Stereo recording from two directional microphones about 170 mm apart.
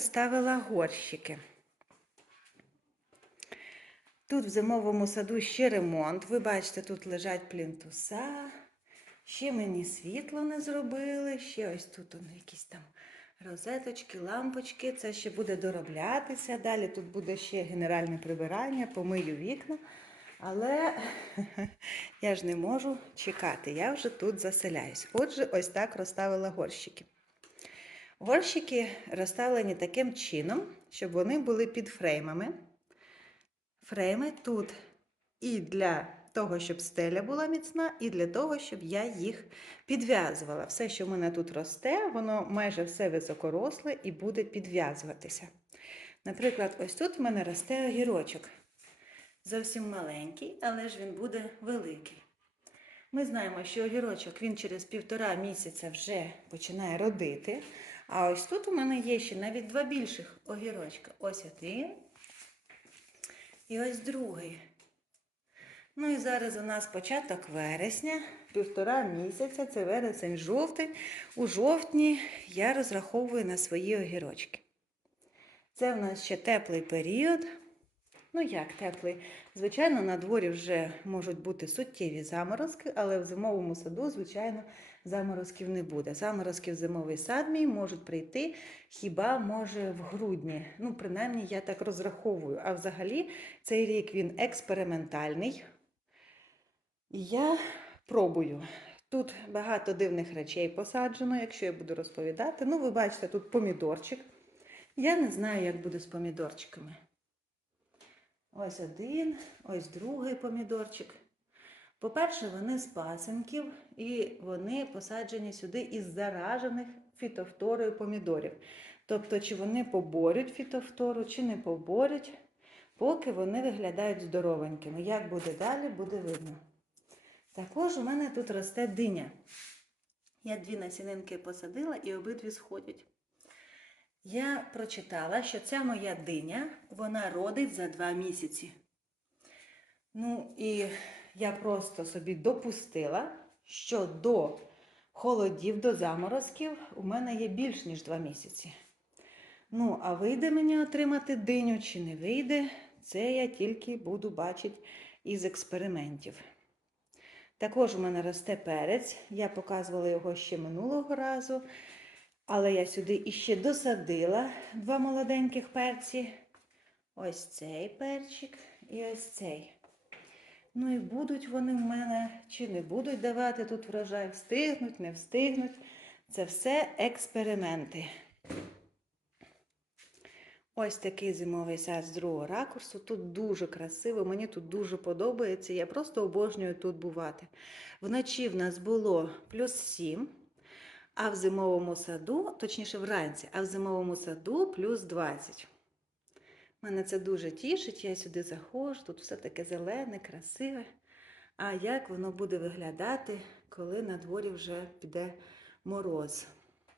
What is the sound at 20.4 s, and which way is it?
Speech, 25° left (ahead or behind).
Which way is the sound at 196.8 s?
Centre (ahead or behind).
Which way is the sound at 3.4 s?
Centre (ahead or behind).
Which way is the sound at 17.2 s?
25° right (ahead or behind).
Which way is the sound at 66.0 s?
Centre (ahead or behind).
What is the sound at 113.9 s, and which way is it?
Speech, 5° right (ahead or behind).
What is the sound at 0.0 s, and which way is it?
A woman's voice, 5° right (ahead or behind).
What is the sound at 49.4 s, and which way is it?
Speech, 10° right (ahead or behind).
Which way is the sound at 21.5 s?
5° right (ahead or behind).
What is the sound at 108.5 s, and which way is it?
A woman's voice, 20° right (ahead or behind).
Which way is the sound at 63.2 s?
Centre (ahead or behind).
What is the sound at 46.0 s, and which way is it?
Speech, 10° right (ahead or behind).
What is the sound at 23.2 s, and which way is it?
Speech, 10° right (ahead or behind).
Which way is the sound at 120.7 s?
5° left (ahead or behind).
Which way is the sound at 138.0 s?
10° right (ahead or behind).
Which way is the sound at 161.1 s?
5° right (ahead or behind).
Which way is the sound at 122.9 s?
10° right (ahead or behind).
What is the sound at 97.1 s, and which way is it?
A woman's voice, 25° right (ahead or behind).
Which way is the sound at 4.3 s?
15° left (ahead or behind).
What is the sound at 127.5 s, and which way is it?
Speech, 20° right (ahead or behind).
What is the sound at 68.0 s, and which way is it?
A woman's voice, 15° left (ahead or behind).